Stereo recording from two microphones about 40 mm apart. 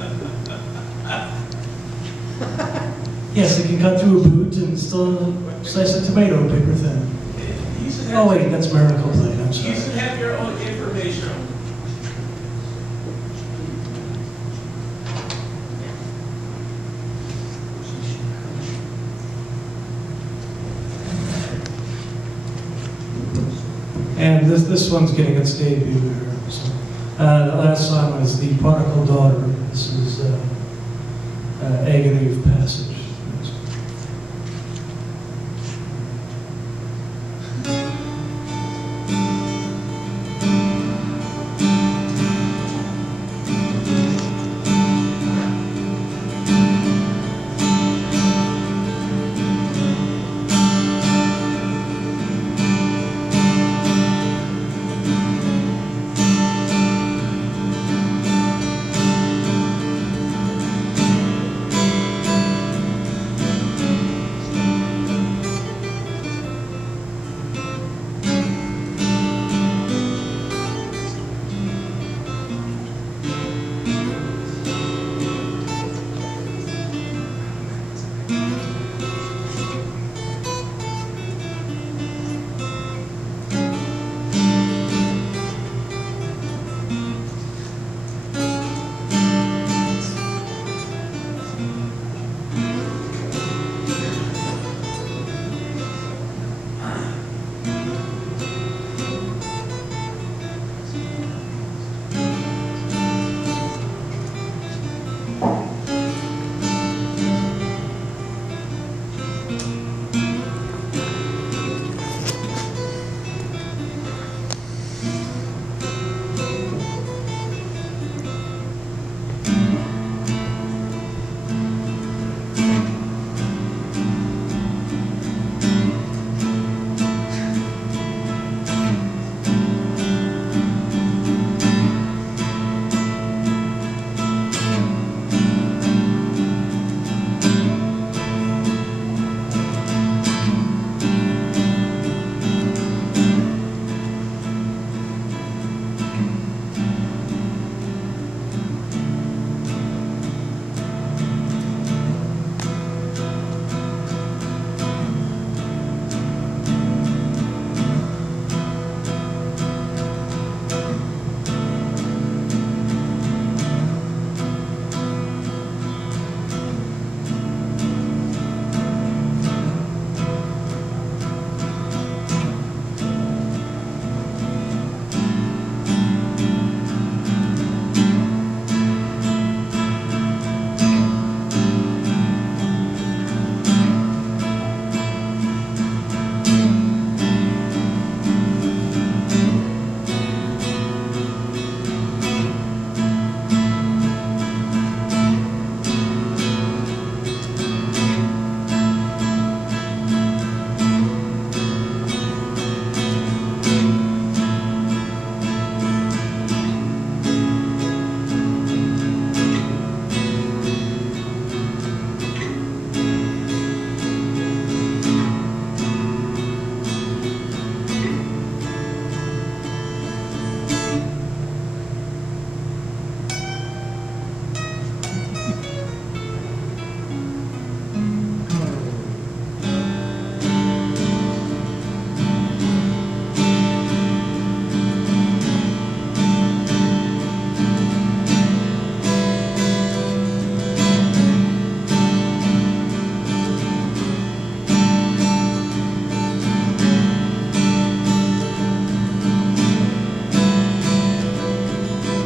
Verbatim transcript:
Yes, it can cut through a boot and still slice a tomato paper thin. Oh wait, that's Miracle Blade, I'm sorry. You should have your own information. And this this one's getting its debut here. So, uh, the last song was The Prodigal Daughter. This is uh, uh, Agony of Passage.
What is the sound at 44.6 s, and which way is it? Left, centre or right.
Music, centre.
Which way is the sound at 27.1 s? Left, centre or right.
Centre.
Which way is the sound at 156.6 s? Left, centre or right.
Centre.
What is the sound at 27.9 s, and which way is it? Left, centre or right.
A man's voice, centre.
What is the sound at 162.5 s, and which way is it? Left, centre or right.
Music, centre.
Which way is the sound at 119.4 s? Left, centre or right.
Centre.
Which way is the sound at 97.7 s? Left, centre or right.
Centre.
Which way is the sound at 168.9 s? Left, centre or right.
Centre.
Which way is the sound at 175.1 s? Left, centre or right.
Centre.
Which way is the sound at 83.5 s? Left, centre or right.
Centre.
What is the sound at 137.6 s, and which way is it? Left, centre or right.
Music, centre.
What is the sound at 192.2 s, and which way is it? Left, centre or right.
Music, centre.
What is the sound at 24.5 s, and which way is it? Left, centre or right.
A man's voice, right.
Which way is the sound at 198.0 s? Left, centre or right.
Centre.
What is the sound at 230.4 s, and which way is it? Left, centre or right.
Music, centre.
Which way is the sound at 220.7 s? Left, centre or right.
Centre.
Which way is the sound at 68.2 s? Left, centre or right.
Centre.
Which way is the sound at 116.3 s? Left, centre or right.
Centre.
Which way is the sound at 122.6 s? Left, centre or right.
Centre.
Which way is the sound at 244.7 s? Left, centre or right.
Centre.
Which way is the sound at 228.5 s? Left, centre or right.
Centre.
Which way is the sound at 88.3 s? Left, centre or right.
Centre.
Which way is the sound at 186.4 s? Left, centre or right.
Centre.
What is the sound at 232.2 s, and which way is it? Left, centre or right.
Music, centre.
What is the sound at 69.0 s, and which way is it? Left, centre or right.
Music, centre.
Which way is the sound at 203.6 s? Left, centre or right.
Centre.